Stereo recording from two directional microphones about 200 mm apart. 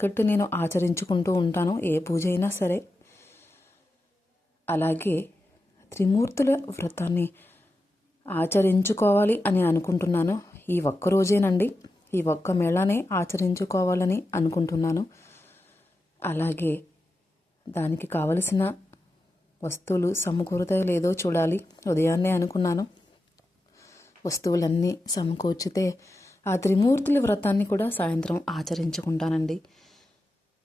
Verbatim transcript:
తగ్గట్టు నేను ఆచరించుకుంటూ ఉంటాను ఏ పూజ అయినా సరే. అలాగే త్రిమూర్తుల వ్రతాన్ని ఆచరించుకోవాలి అని అనుకుంటున్నాను. ఈ ఒక్క రోజేనండి, ఈ ఒక్క మేళానే ఆచరించుకోవాలని అనుకుంటున్నాను. అలాగే దానికి కావలసిన వస్తువులు సమకూరుతాయో లేదో చూడాలి. ఉదయాన్నే అనుకున్నాను వస్తువులన్నీ సమకూర్చితే ఆ త్రిమూర్తుల వ్రతాన్ని కూడా సాయంత్రం ఆచరించుకుంటానండి.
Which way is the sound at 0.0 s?
10° left (ahead or behind).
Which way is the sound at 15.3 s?
10° left (ahead or behind).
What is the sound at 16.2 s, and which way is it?
Speech, 10° left (ahead or behind).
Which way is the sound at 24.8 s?
15° left (ahead or behind).